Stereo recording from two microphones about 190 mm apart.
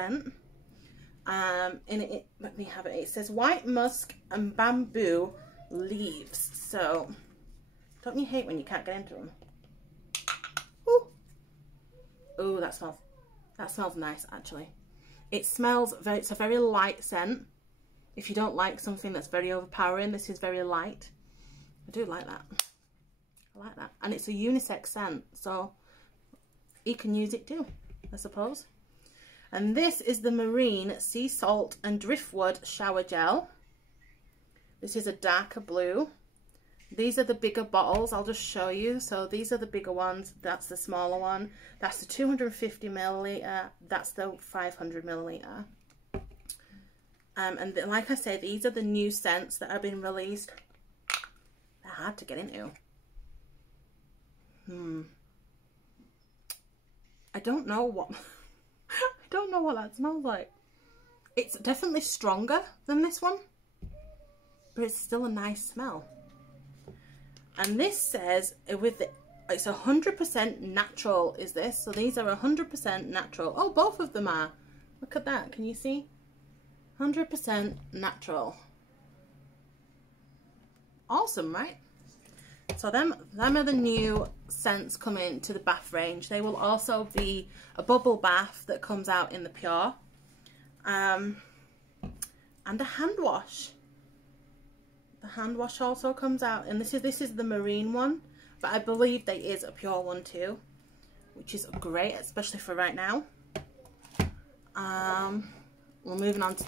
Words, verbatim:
Um, and it, let me have it. It says white musk and bamboo leaves. So, don't you hate when you can't get into them? Ooh. Ooh, that smells, that smells nice actually. It smells very, it's a very light scent. If you don't like something that's very overpowering, this is very light. I do like that. I like that. And it's a unisex scent, so you can use it too, I suppose. And this is the Marine Sea Salt and Driftwood Shower Gel. This is a darker blue. These are the bigger bottles. I'll just show you. So these are the bigger ones. That's the smaller one. That's the two hundred fifty milliliter. That's the five hundred milliliter. Um, and then, like I say, these are the new scents that have been released. They're hard to get into. Hmm. I don't know what... I don't know what that smells like. It's definitely stronger than this one, but it's still a nice smell. And this says with the, it's a hundred percent natural. Is this? So these are a hundred percent natural. Oh, both of them are. Look at that. Can you see? Hundred percent natural. Awesome, right? So them, them are the new scents coming to the bath range. They will also be a bubble bath that comes out in the Pure, um, and a hand wash. The hand wash also comes out, and this is this is the Marine one, but I believe there is a Pure one too, which is great, especially for right now. Um, we're moving on to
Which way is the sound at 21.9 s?
15° left (ahead or behind).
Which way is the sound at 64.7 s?
15° left (ahead or behind).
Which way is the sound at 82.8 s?
10° left (ahead or behind).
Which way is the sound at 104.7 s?
15° left (ahead or behind).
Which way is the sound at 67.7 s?
10° left (ahead or behind).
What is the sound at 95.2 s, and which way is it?
Speech, 20° left (ahead or behind).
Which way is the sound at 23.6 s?
15° left (ahead or behind).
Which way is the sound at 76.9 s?
15° left (ahead or behind).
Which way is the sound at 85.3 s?
15° left (ahead or behind).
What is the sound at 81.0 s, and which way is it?
A woman's voice, 15° left (ahead or behind).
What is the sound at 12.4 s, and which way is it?
Speech, 15° left (ahead or behind).